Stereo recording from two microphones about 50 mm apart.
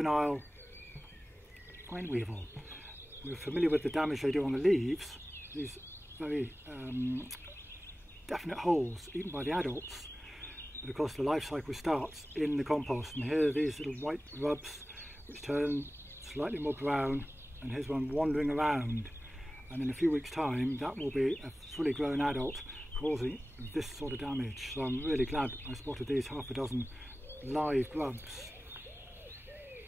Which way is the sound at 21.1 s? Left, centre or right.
Centre.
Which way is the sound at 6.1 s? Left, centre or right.
Right.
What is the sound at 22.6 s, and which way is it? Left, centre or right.
Chicken, centre.